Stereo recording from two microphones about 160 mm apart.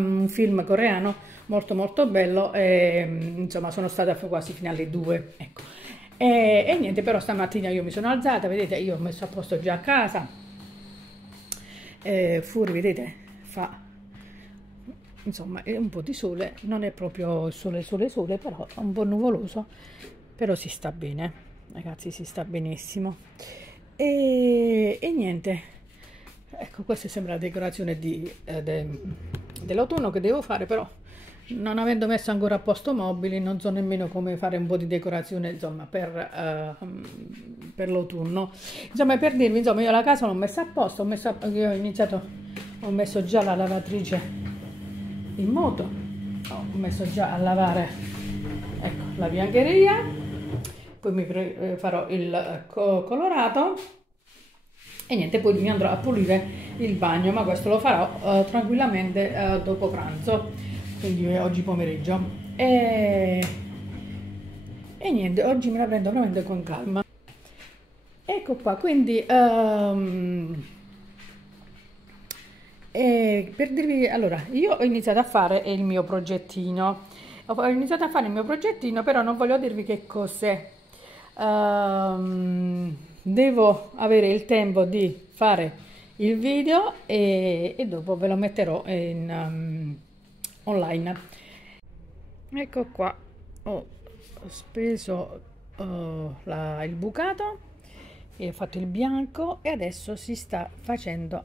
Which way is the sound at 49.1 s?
Centre (ahead or behind).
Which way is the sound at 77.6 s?
10° right (ahead or behind).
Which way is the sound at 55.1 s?
10° right (ahead or behind).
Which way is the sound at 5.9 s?
10° right (ahead or behind).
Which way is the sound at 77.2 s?
30° right (ahead or behind).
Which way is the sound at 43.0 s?
Centre (ahead or behind).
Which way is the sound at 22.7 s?
20° right (ahead or behind).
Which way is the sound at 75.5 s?
40° right (ahead or behind).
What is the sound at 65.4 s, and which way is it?
Speech, 25° right (ahead or behind).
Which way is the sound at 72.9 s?
20° right (ahead or behind).